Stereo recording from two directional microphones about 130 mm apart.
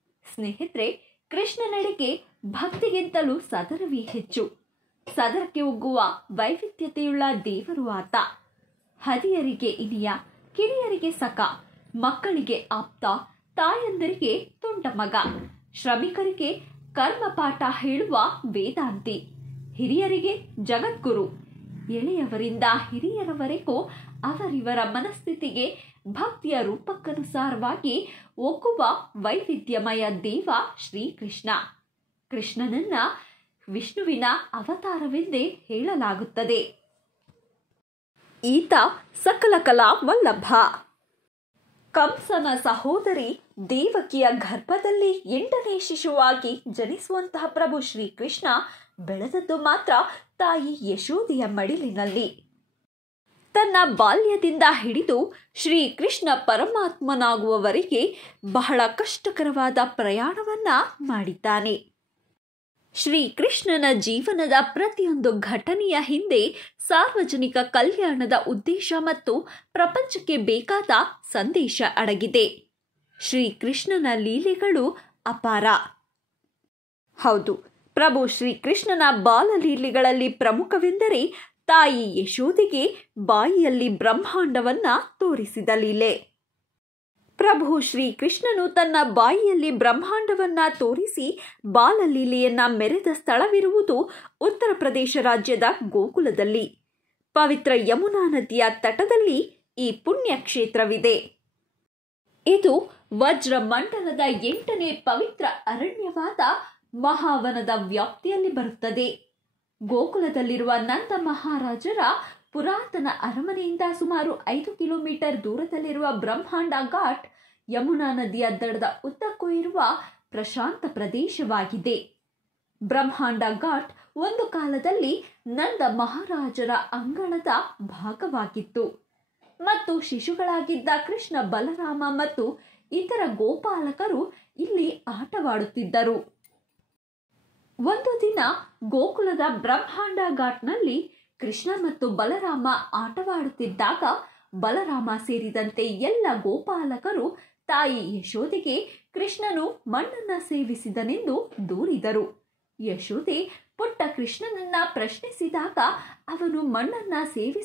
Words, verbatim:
ಸ್ನೇಹಿತರೆ, ಕೃಷ್ಣನೆಡೆಗೆ ಭಕ್ತಿಗಿಂತಲೂ ಸದರವೇ ಹೆಚ್ಚು. ಸದರಕ್ಕೆ ಒಗ್ಗುವ ವೈವಿಧ್ಯತೆಯುಳ್ಳ ದೇವರು ಆತ. ಹದಿಯರಿಗೆ ಇನಿಯ, ಕಿರಿಯರಿಗೆ ಸಖ, ಮಕ್ಕಳಿಗೆ ಆಪ್ತ, ತಾಯಂದರಿಗೆ ತುಂಟ ಮಗ, ಶ್ರಮಿಕರಿಗೆ ಕರ್ಮಪಾಠ ಹೇಳುವ ವೇದಾಂತಿ, ಹಿರಿಯರಿಗೆ ಜಗದ್ಗುರು, ಎಳೆಯವರಿಂದ ಹಿರಿಯರವರೆಗೂ ಅವರಿವರ ಮನಸ್ಥಿತಿಗೆ ಭಕ್ತಿಯ ರೂಪಕ್ಕನುಸಾರವಾಗಿ ಒಗ್ಗುವ ವೈವಿಧ್ಯಮಯ ದೇವ ಶ್ರೀಕೃಷ್ಣ. ಕೃಷ್ಣನನ್ನ ವಿಷ್ಣುವಿನ ಅವತಾರವೆಂದೇ ಹೇಳಲಾಗುತ್ತದೆ. ಈತ ಸಕಲ ಕಲಾ ವಲ್ಲಭ. ಕಂಸನ ಸಹೋದರಿ ದೇವಕಿಯ ಗರ್ಭದಲ್ಲಿ ಎಂಟನೇ ಶಿಶುವಾಗಿ ಜನಿಸುವಂತಹ ಪ್ರಭು ಶ್ರೀಕೃಷ್ಣ ಬೆಳೆದದ್ದು ಮಾತ್ರ ತಾಯಿ ಯಶೋದೆಯ ಮಡಿಲಿನಲ್ಲಿ. ತನ್ನ ಬಾಲ್ಯದಿಂದ ಹಿಡಿದು ಶ್ರೀಕೃಷ್ಣ ಪರಮಾತ್ಮನಾಗುವವರೆಗೆ ಬಹಳ ಕಷ್ಟಕರವಾದ ಪ್ರಯಾಣವನ್ನ ಮಾಡಿದ್ದಾನೆ. ಶ್ರೀಕೃಷ್ಣನ ಜೀವನದ ಪ್ರತಿಯೊಂದು ಘಟನೆಯ ಹಿಂದೆ ಸಾರ್ವಜನಿಕ ಕಲ್ಯಾಣದ ಉದ್ದೇಶ ಮತ್ತು ಪ್ರಪಂಚಕ್ಕೆ ಬೇಕಾದ ಸಂದೇಶ ಅಡಗಿದೆ. ಶ್ರೀಕೃಷ್ಣನ ಲೀಲೆಗಳು ಅಪಾರ. ಹೌದು, ಪ್ರಭು ಶ್ರೀಕೃಷ್ಣನ ಬಾಲಲೀಲೆಗಳಲ್ಲಿ ಪ್ರಮುಖವೆಂದರೆ ತಾಯಿ ಯಶೋದೆಗೆ ಬಾಯಿಯಲ್ಲಿ ಬ್ರಹ್ಮಾಂಡವನ್ನ ತೋರಿಸಿದ ಲೀಲೆ. ಪ್ರಭು ಶ್ರೀಕೃಷ್ಣನು ತನ್ನ ಬಾಯಿಯಲ್ಲಿ ಬ್ರಹ್ಮಾಂಡವನ್ನ ತೋರಿಸಿ ಬಾಲಲೀಲೆಯನ್ನ ಮೆರೆದ ಸ್ಥಳವಿರುವುದು ಉತ್ತರ ಪ್ರದೇಶ ರಾಜ್ಯದ ಗೋಕುಲದಲ್ಲಿ. ಪವಿತ್ರ ಯಮುನಾ ನದಿಯ ತಟದಲ್ಲಿ ಈ ಪುಣ್ಯ ಕ್ಷೇತ್ರವಿದೆ. ಇದು ವಜ್ರ ಮಂಡಲದ ಎಂಟನೇ ಪವಿತ್ರ ಅರಣ್ಯವಾದ ಮಹಾವನದ ವ್ಯಾಪ್ತಿಯಲ್ಲಿ ಬರುತ್ತದೆ. ಗೋಕುಲದಲ್ಲಿರುವ ನಂದ ಮಹಾರಾಜರ ಪುರಾತನ ಅರಮನೆಯಿಂದ ಸುಮಾರು ಐದು ಕಿಲೋಮೀಟರ್ ದೂರದಲ್ಲಿರುವ ಬ್ರಹ್ಮಾಂಡ ಘಾಟ್ ಯಮುನಾ ನದಿಯ ದಡದ ಉದ್ದಕ್ಕೂ ಇರುವ ಪ್ರಶಾಂತ ಪ್ರದೇಶವಾಗಿದೆ. ಬ್ರಹ್ಮಾಂಡ ಘಾಟ್ ಒಂದು ಕಾಲದಲ್ಲಿ ನಂದ ಮಹಾರಾಜರ ಅಂಗಳದ ಭಾಗವಾಗಿತ್ತು ಮತ್ತು ಶಿಶುಗಳಾಗಿದ್ದ ಕೃಷ್ಣ, ಬಲರಾಮ ಮತ್ತು ಇತರ ಗೋಪಾಲಕರು ಇಲ್ಲಿ ಆಟವಾಡುತ್ತಿದ್ದರು. ಒಂದು ದಿನ ಗೋಕುಲದ ಬ್ರಹ್ಮಾಂಡ ಘಾಟ್ನಲ್ಲಿ ಕೃಷ್ಣ ಮತ್ತು ಬಲರಾಮ ಆಟವಾಡುತ್ತಿದ್ದಾಗ ಬಲರಾಮ ಸೇರಿದಂತೆ ಎಲ್ಲ ಗೋಪಾಲಕರು ತಾಯಿ ಯಶೋದೆಗೆ ಕೃಷ್ಣನು ಮಣ್ಣನ್ನ ಸೇವಿಸಿದನೆಂದು ದೂರಿದರು. ಯಶೋದೆ ಪುಟ್ಟ ಕೃಷ್ಣನನ್ನ ಪ್ರಶ್ನಿಸಿದಾಗ ಅವನು ಮಣ್ಣನ್ನ ಸೇವಿಸಿ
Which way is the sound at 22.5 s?
15° left (ahead or behind).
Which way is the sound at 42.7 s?
15° left (ahead or behind).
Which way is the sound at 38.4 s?
15° left (ahead or behind).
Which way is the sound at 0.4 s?
15° left (ahead or behind).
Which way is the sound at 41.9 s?
25° left (ahead or behind).